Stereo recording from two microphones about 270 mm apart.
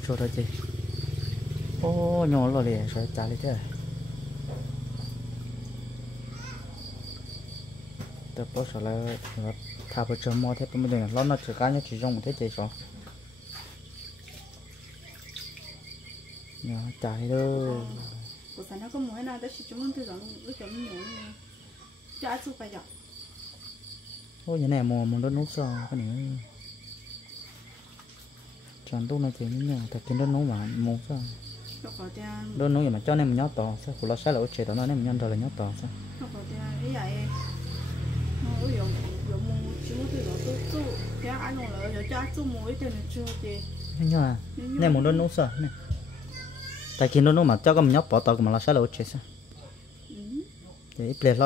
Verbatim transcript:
Số đó chị. Ô nhỏ lo liền rồi trả lại thế. Tập bớt rồi là thà bớt chấm mò thế bây giờ nó nó chỉ cá nhá chỉ trong một thế chị sao? Nhỏ trả lại đâu. Bữa sáng nó có mỗi nào tới chúng mình từ giờ lúc chấm nhỏ này. Trả số phải dọn. Ô như này mò mình nó nấu sao cái này. Chọn tu nó chỉ như này thật kiến nó nấu mà mò sao? Đó nói mà cho nên mình nhớ tỏ sao của nó sai là ở chế đó nó nên mình nhân rồi là nhớ tỏ sao nó có thể cái vậy nó dùng dùng một chú thì nó tu tu cái anh nó là giờ cha tu muối thì nó chưa gì nhớ à nên một đôi nấu sao này tại khi nó nấu mà cho cái mình nhớ bỏ tỏ mà nó sai là ở chế sao thì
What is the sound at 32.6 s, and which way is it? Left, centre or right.
Speech, left.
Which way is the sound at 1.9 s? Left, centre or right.
Centre.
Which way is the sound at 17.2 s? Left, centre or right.
Centre.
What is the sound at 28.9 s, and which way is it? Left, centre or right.
Speech, left.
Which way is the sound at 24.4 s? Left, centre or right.
Left.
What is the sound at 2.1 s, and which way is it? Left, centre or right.
Speech, centre.